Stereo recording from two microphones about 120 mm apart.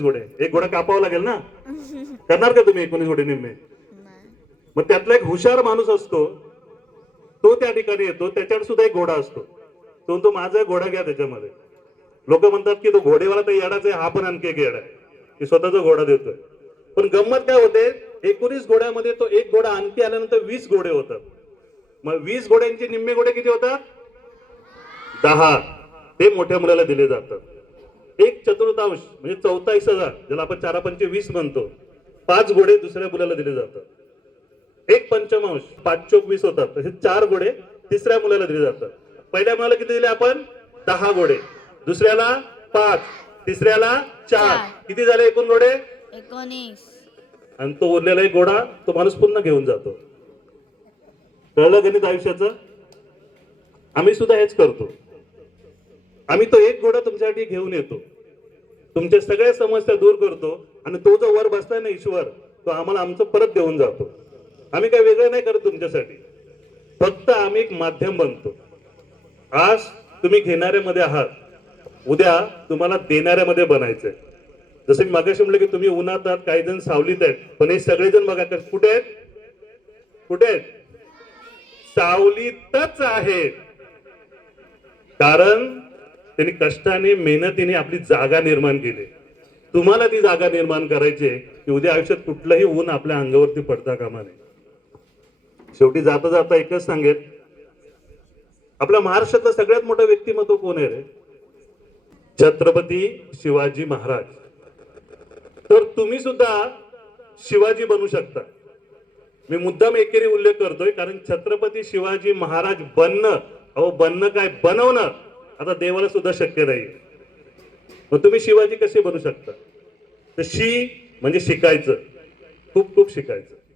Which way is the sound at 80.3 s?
35° left (ahead or behind).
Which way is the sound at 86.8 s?
10° left (ahead or behind).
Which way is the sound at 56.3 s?
30° left (ahead or behind).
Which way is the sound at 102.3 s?
35° left (ahead or behind).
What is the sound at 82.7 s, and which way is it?
A man's voice, 35° left (ahead or behind).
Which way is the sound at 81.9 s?
35° left (ahead or behind).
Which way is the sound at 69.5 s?
25° left (ahead or behind).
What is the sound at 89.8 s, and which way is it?
A man's voice, 40° left (ahead or behind).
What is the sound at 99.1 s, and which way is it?
A man's voice, 25° left (ahead or behind).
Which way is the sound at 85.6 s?
10° left (ahead or behind).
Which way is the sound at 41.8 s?
40° left (ahead or behind).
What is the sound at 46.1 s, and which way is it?
A woman's voice, 55° left (ahead or behind).